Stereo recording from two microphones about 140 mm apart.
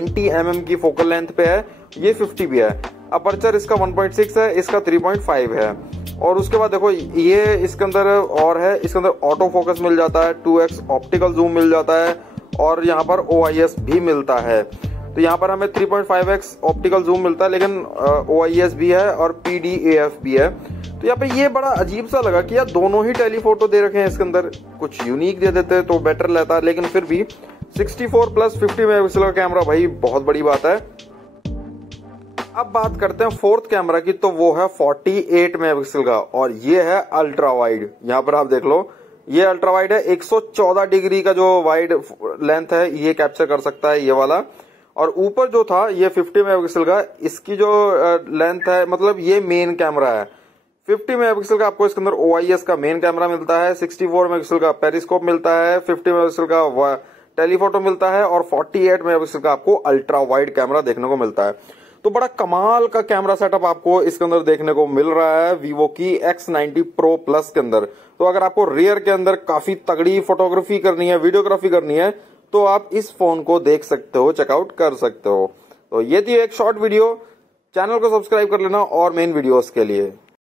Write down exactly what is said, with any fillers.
Twenty M M की focal length पे है, ये फिफ्टी भी है। अपर्चर इसका वन पॉइंट सिक्स है, इसका थ्री पॉइंट फाइव है। और उसके बाद देखो ये इसके अंदर और है, इसके अंदर ऑटो फोकस मिल जाता है, टू एक्स ऑप्टिकल जूम मिल जाता है और यहाँ पर ओ आई एस भी मिलता है। तो यहाँ पर हमें three point five x optical zoom मिलता है, लेकिन ओ आई एस भी है और पी डी ए एफ भी है। तो यहाँ पे ये बड़ा अजीब सा लगा कि यार दोनों ही टेलीफोटो दे रखे हैं, इसके अंदर कुछ यूनिक दे देते तो बेटर रहता। लेकिन फिर भी sixty four plus fifty megapixel का कैमरा भाई बहुत बड़ी बात है। अब बात करते हैं फोर्थ कैमरा की, तो वो है फोर्टी एट मेगापिक्सल का और ये है अल्ट्रा वाइड। यहाँ पर आप देख लो ये अल्ट्रा वाइड है, एक सौ चौदह डिग्री का जो वाइड लेंथ है ये कैप्चर कर सकता है ये वाला। और ऊपर जो था ये फिफ्टी मेगापिक्सल का, इसकी जो लेंथ है मतलब ये मेन कैमरा है। फिफ्टी मेगापिक्सल का आपको इसके अंदर ओ आई एस का मेन कैमरा मिलता है, सिक्सटी फोर मेगापिक्सल का पेरिस्कोप मिलता है, फिफ्टी मेगापिक्सल का टेलीफोटो मिलता है और फोर्टी एट मेगापिक्सल का आपको अल्ट्रा वाइड कैमरा देखने को मिलता है। तो बड़ा कमाल का कैमरा सेटअप आपको इसके अंदर देखने को मिल रहा है वीवो की एक्स नाइंटी प्रो प्लस के अंदर। तो अगर आपको रियर के अंदर काफी तगड़ी फोटोग्राफी करनी है, वीडियोग्राफी करनी है, तो आप इस फोन को देख सकते हो, चेकआउट कर सकते हो। तो ये थी एक शॉर्ट वीडियो, चैनल को सब्सक्राइब कर लेना और मेन वीडियोस के लिए।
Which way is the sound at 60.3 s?
15° right (ahead or behind).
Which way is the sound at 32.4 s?
Centre (ahead or behind).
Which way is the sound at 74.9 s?
10° right (ahead or behind).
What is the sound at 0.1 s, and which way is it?
Speech, 15° right (ahead or behind).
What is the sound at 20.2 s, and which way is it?
Speech, 5° right (ahead or behind).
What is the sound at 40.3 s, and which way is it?
A man's voice, 5° right (ahead or behind).